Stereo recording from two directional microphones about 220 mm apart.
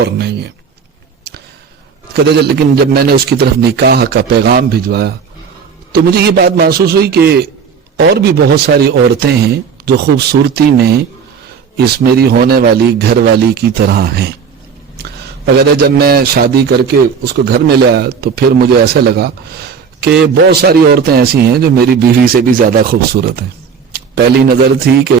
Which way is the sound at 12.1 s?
45° right (ahead or behind).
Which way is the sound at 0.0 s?
50° right (ahead or behind).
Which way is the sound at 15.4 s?
45° right (ahead or behind).